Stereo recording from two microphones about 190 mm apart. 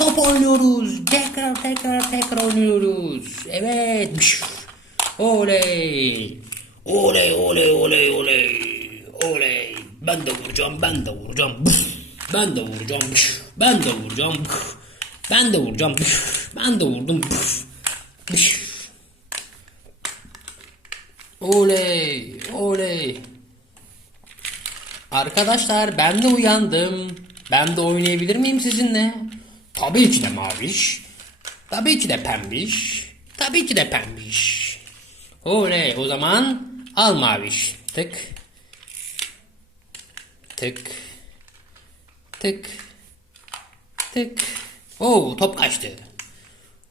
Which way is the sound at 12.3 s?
25° left (ahead or behind).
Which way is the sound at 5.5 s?
20° left (ahead or behind).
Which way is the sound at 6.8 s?
40° left (ahead or behind).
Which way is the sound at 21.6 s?
20° left (ahead or behind).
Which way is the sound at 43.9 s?
20° left (ahead or behind).